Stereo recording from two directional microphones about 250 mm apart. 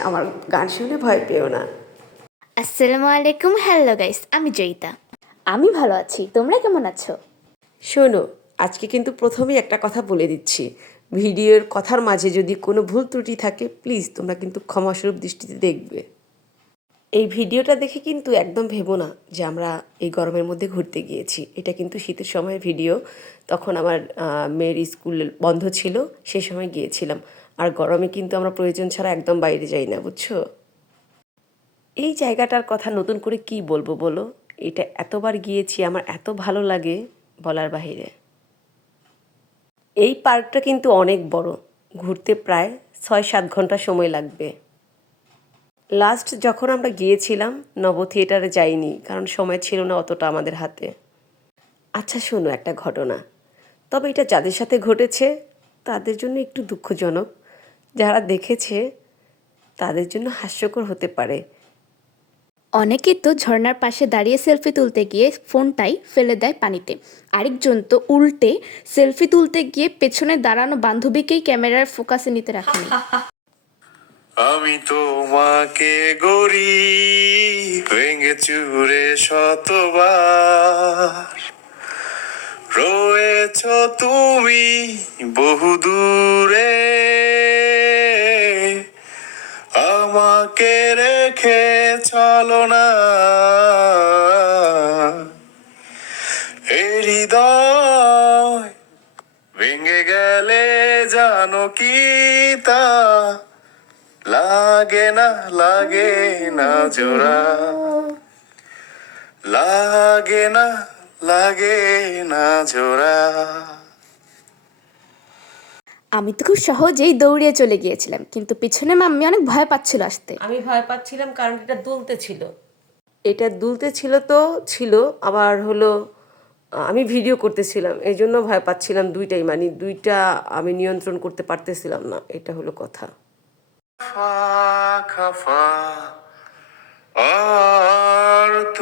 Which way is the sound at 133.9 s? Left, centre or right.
Centre.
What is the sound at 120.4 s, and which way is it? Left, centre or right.
A woman's voice, right.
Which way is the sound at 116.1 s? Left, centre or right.
Centre.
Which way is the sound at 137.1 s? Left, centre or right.
Left.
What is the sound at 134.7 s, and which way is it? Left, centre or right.
Mantra, centre.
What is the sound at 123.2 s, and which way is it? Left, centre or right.
Speech, centre.